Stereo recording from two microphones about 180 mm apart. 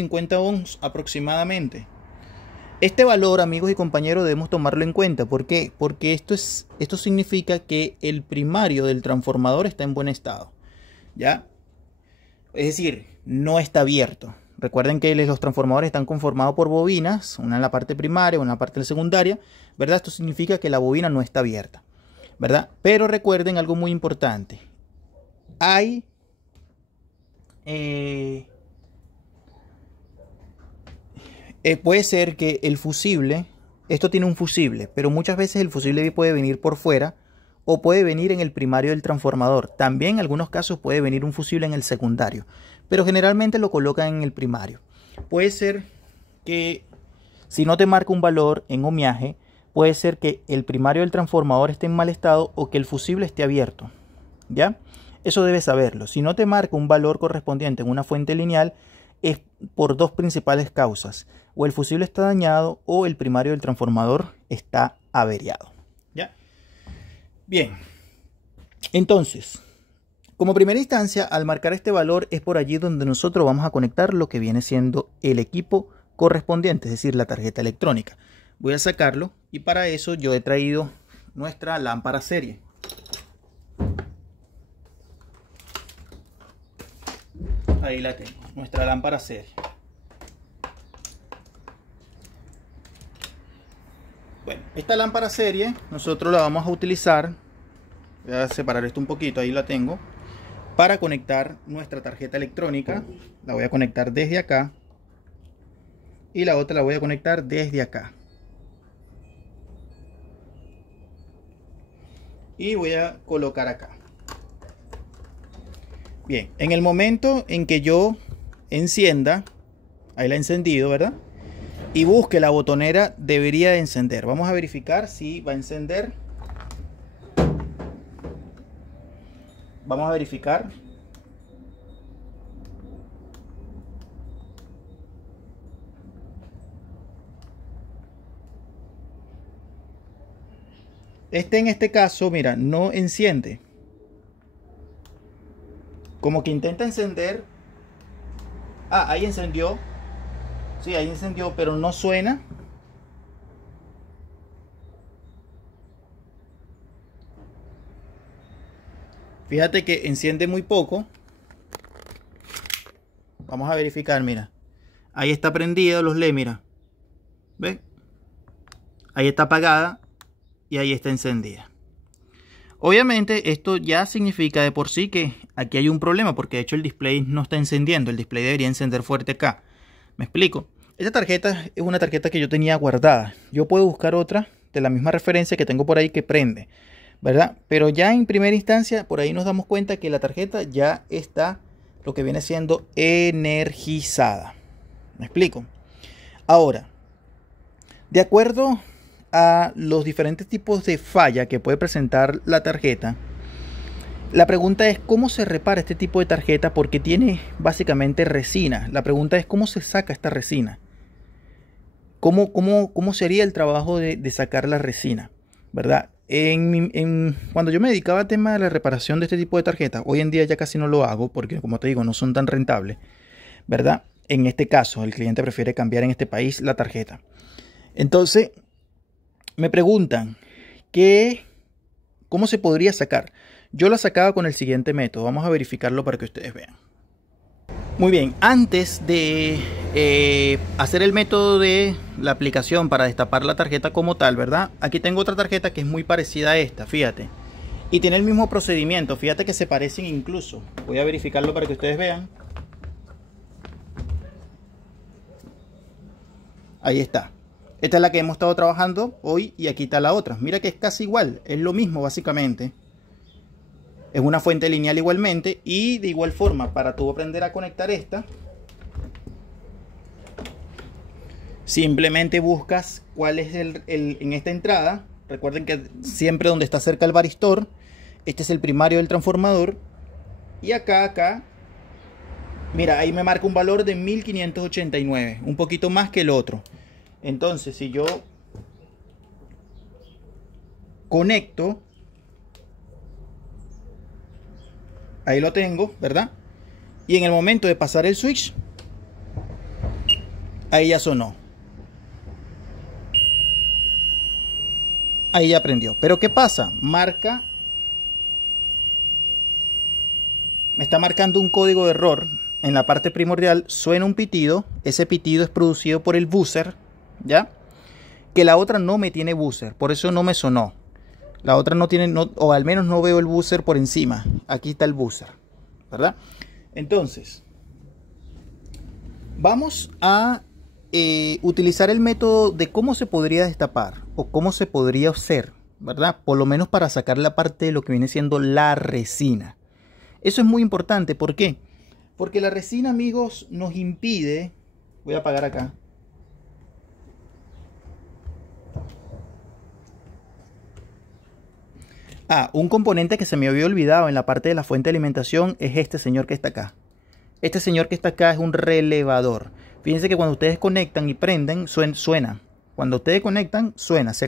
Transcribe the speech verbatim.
cincuenta ohms aproximadamente. Este valor, amigos y compañeros, debemos tomarlo en cuenta. ¿Por qué? Porque esto, es, esto significa que el primario del transformador está en buen estado, ¿ya? Es decir, no está abierto. Recuerden que los transformadores están conformados por bobinas, una en la parte primaria, una en la parte secundaria, ¿verdad? Esto significa que la bobina no está abierta, ¿verdad? Pero recuerden algo muy importante. Hay... Eh, eh, puede ser que el fusible, esto tiene un fusible, pero muchas veces el fusible puede venir por fuera o puede venir en el primario del transformador. También en algunos casos puede venir un fusible en el secundario, pero generalmente lo colocan en el primario. Puede ser que si no te marca un valor en ohmiaje, puede ser que el primario del transformador esté en mal estado o que el fusible esté abierto, ¿ya? Eso debes saberlo. Si no te marca un valor correspondiente en una fuente lineal, es por dos principales causas. O el fusible está dañado o el primario del transformador está averiado, ¿ya? Bien. Entonces, como primera instancia, al marcar este valor es por allí donde nosotros vamos a conectar lo que viene siendo el equipo correspondiente, es decir, la tarjeta electrónica. Voy a sacarlo y para eso yo he traído nuestra lámpara serie. Ahí la tengo, nuestra lámpara serie. Bueno, esta lámpara serie nosotros la vamos a utilizar, voy a separar esto un poquito, ahí la tengo, para conectar nuestra tarjeta electrónica. La voy a conectar desde acá y la otra la voy a conectar desde acá. Y voy a colocar acá. Bien, en el momento en que yo encienda, ahí la he encendido, ¿verdad? Y busque la botonera, debería de encender. Vamos a verificar si va a encender. Vamos a verificar. Este en este caso, mira, no enciende. Como que intenta encender. Ah, ahí encendió. Sí, ahí encendió, pero no suena. Fíjate que enciende muy poco. Vamos a verificar, mira. Ahí está prendida los L E D, mira. ¿Ves? Ahí está apagada y ahí está encendida. Obviamente esto ya significa de por sí que aquí hay un problema, porque de hecho el display no está encendiendo. El display debería encender fuerte acá. ¿Me explico? Esta tarjeta es una tarjeta que yo tenía guardada. Yo puedo buscar otra de la misma referencia que tengo por ahí que prende, ¿verdad? Pero ya en primera instancia por ahí nos damos cuenta que la tarjeta ya está lo que viene siendo energizada. ¿Me explico? Ahora, De acuerdo a los diferentes tipos de falla que puede presentar la tarjeta, la pregunta es cómo se repara este tipo de tarjeta, porque tiene básicamente resina. La pregunta es cómo se saca esta resina. ¿Cómo, cómo, cómo sería el trabajo de, de sacar la resina? ¿Verdad? En, en, cuando yo me dedicaba al tema de la reparación de este tipo de tarjetas, hoy en día ya casi no lo hago porque, como te digo, no son tan rentables, ¿verdad? En este caso, el cliente prefiere cambiar en este país la tarjeta. Entonces, me preguntan, ¿qué, ¿cómo se podría sacar? Yo la sacaba con el siguiente método. Vamos a verificarlo para que ustedes vean. Muy bien, antes de eh, hacer el método de la aplicación para destapar la tarjeta como tal, ¿verdad? Aquí tengo otra tarjeta que es muy parecida a esta, fíjate. Y tiene el mismo procedimiento, fíjate que se parecen incluso. Voy a verificarlo para que ustedes vean. Ahí está. Esta es la que hemos estado trabajando hoy y aquí está la otra. Mira que es casi igual, es lo mismo básicamente. Es una fuente lineal igualmente y de igual forma para tú aprender a conectar esta, simplemente buscas cuál es el, el en esta entrada. Recuerden que siempre donde está cerca el varistor, este es el primario del transformador. Y acá, acá, mira, ahí me marca un valor de mil quinientos ochenta y nueve, un poquito más que el otro. Entonces, si yo conecto, ahí lo tengo, ¿verdad? Y en el momento de pasar el switch, ahí ya sonó. Ahí ya prendió. Pero ¿qué pasa? Marca, me está marcando un código de error en la parte primordial. Suena un pitido. Ese pitido es producido por el buzzer, ¿ya? Que la otra no me tiene buzzer, por eso no me sonó. La otra no tiene, no, o al menos no veo el buzzer por encima. Aquí está el buzzer, ¿verdad? Entonces, vamos a eh, utilizar el método de cómo se podría destapar o cómo se podría hacer, ¿verdad? Por lo menos para sacar la parte de lo que viene siendo la resina. Eso es muy importante. ¿Por qué? Porque la resina, amigos, nos impide... Voy a apagar acá. Ah, un componente que se me había olvidado en la parte de la fuente de alimentación es este señor que está acá. Este señor que está acá es un relevador. Fíjense que cuando ustedes conectan y prenden, suena. Cuando ustedes conectan, suena. Se,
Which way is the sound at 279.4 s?
55° left (ahead or behind).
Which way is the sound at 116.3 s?
60° left (ahead or behind).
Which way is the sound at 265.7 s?
50° left (ahead or behind).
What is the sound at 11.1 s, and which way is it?
Speech, 50° left (ahead or behind).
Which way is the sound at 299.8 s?
60° left (ahead or behind).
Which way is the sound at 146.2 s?
50° left (ahead or behind).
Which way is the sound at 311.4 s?
15° left (ahead or behind).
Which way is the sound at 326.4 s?
55° left (ahead or behind).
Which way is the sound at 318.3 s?
15° left (ahead or behind).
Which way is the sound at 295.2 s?
55° left (ahead or behind).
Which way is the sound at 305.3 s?
25° left (ahead or behind).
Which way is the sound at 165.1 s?
Centre (ahead or behind).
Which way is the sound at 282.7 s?
50° left (ahead or behind).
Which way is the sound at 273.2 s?
50° left (ahead or behind).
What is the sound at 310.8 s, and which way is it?
Speech, 50° left (ahead or behind).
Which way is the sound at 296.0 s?
55° left (ahead or behind).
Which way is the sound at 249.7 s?
50° left (ahead or behind).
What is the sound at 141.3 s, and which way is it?
Speech, 55° left (ahead or behind).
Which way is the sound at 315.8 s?
5° left (ahead or behind).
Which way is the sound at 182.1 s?
Centre (ahead or behind).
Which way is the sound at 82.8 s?
35° right (ahead or behind).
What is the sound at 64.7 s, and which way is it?
Speech, 20° left (ahead or behind).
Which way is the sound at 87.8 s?
60° right (ahead or behind).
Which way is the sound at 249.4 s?
35° left (ahead or behind).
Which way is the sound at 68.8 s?
35° left (ahead or behind).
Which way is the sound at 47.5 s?
10° left (ahead or behind).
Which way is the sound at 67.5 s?
65° left (ahead or behind).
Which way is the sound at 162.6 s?
15° right (ahead or behind).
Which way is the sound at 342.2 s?
55° left (ahead or behind).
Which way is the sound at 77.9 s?
40° left (ahead or behind).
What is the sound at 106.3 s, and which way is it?
Speech, 60° left (ahead or behind).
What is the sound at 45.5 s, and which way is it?
Speech, 55° left (ahead or behind).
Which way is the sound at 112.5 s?
55° left (ahead or behind).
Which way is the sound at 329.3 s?
55° left (ahead or behind).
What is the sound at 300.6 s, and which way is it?
A man's voice, 35° left (ahead or behind).